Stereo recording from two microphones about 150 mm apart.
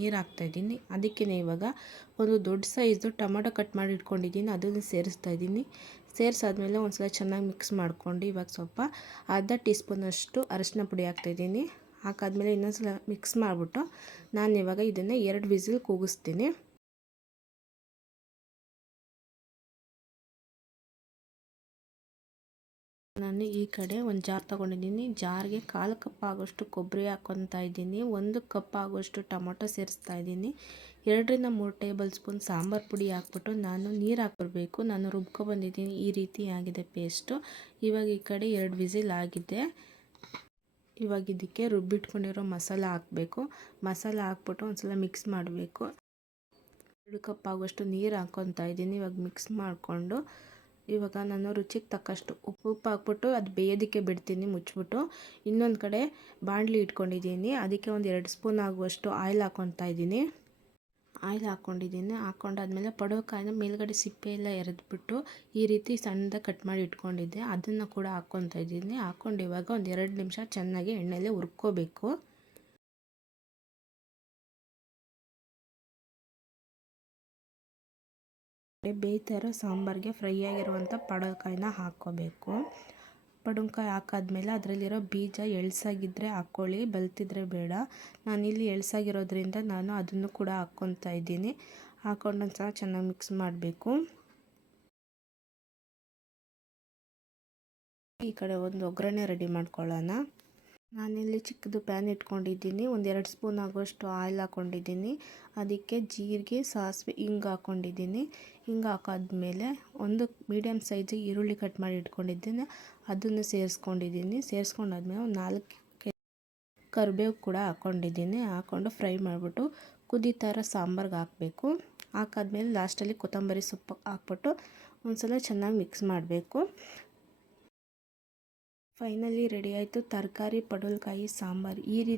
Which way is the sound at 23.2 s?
35° right (ahead or behind).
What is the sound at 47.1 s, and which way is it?
Speech, 25° right (ahead or behind).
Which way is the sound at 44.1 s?
20° right (ahead or behind).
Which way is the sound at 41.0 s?
30° right (ahead or behind).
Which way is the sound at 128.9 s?
25° right (ahead or behind).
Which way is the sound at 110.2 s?
20° right (ahead or behind).